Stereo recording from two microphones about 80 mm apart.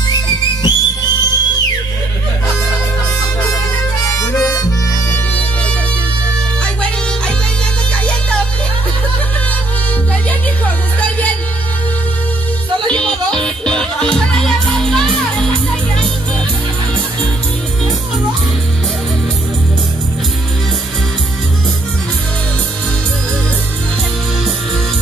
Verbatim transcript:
Ay, güey, ay, güey, me ando cayendo. Estoy bien, hijos, estoy bien. Solo llevo dos. Solo llevo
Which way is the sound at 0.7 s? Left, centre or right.
Left.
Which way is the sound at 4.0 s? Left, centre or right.
Left.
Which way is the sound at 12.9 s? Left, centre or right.
Centre.